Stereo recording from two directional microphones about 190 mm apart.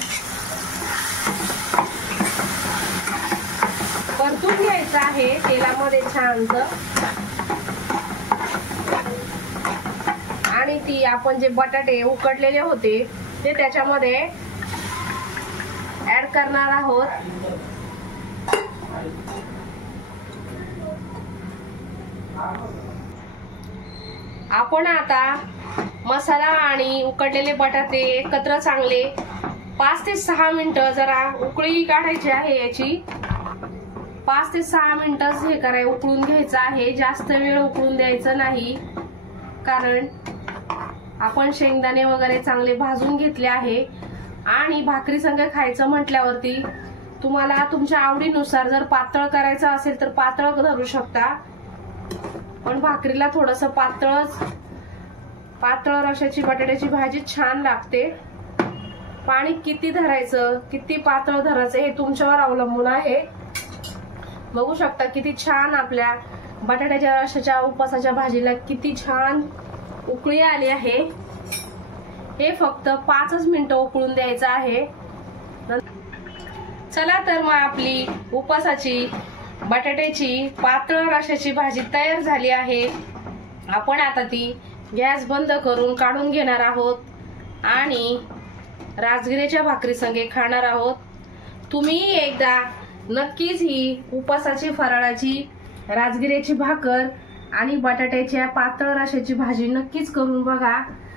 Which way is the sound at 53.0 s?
65° right (ahead or behind).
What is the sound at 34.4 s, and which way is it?
A woman's voice, 60° right (ahead or behind).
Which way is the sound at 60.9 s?
65° right (ahead or behind).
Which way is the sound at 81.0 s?
65° right (ahead or behind).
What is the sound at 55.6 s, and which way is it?
A woman's voice, 60° right (ahead or behind).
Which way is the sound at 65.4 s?
65° right (ahead or behind).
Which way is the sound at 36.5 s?
60° right (ahead or behind).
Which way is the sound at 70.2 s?
60° right (ahead or behind).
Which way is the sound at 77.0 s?
65° right (ahead or behind).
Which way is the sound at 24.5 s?
60° right (ahead or behind).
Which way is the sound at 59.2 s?
60° right (ahead or behind).